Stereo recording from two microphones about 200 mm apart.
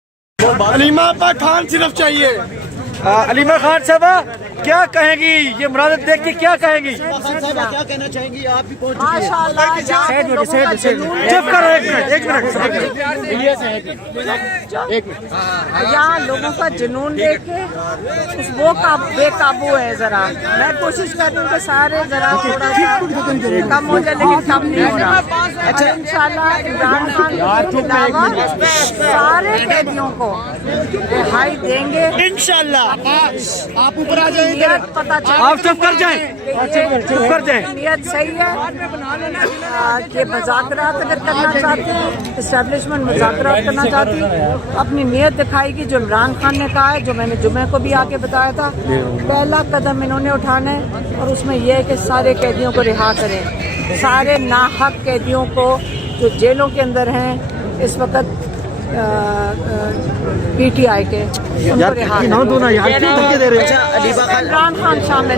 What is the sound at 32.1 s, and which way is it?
Speech, 40° right (ahead or behind).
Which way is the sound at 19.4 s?
10° right (ahead or behind).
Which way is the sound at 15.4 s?
55° left (ahead or behind).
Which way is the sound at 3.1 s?
Centre (ahead or behind).